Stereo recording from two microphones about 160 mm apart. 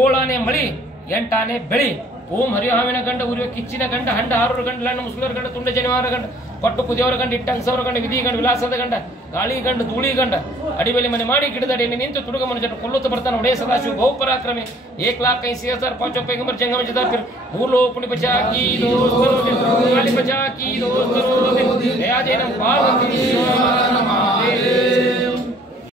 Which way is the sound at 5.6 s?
20° left (ahead or behind).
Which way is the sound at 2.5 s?
15° left (ahead or behind).